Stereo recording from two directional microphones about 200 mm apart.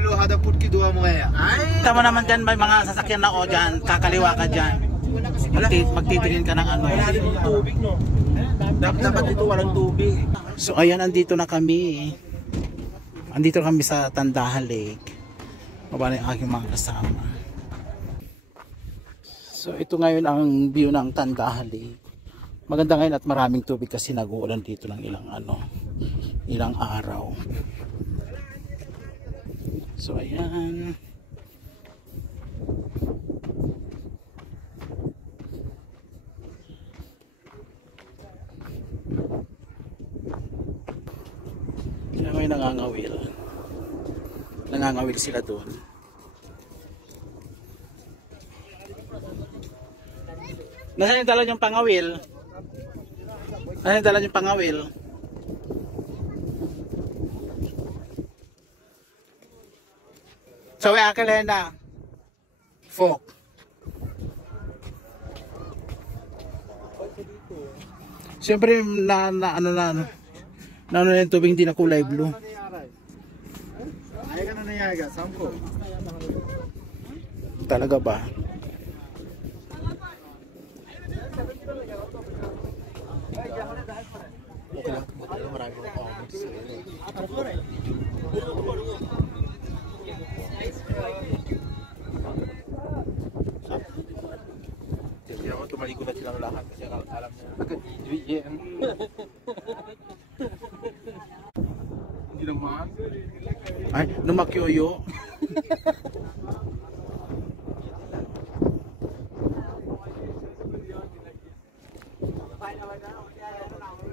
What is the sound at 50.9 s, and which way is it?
A man's voice, 35° right (ahead or behind).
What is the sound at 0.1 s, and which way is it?
Vehicle, 55° right (ahead or behind).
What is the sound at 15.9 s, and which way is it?
A man's voice, centre (ahead or behind).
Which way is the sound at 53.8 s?
25° right (ahead or behind).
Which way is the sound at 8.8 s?
15° right (ahead or behind).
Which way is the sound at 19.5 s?
5° right (ahead or behind).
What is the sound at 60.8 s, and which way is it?
Speech, centre (ahead or behind).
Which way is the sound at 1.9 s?
5° right (ahead or behind).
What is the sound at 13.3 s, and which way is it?
Speech, 10° right (ahead or behind).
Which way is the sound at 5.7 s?
5° right (ahead or behind).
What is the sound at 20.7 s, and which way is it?
Speech, 20° right (ahead or behind).